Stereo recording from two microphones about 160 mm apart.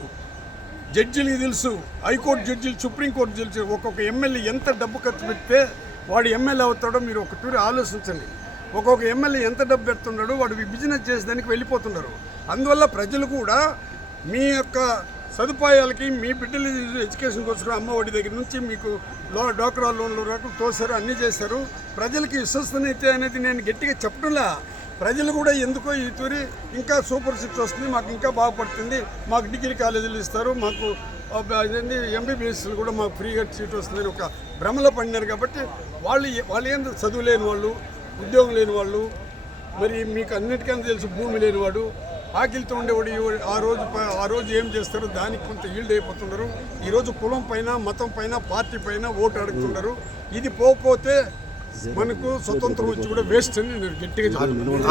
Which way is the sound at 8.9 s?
10° left (ahead or behind).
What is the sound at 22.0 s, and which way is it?
Speech, 10° left (ahead or behind).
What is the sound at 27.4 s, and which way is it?
Speech, 20° left (ahead or behind).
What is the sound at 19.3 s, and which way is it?
Speech, 10° left (ahead or behind).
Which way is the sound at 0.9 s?
Centre (ahead or behind).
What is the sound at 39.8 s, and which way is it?
Speech, centre (ahead or behind).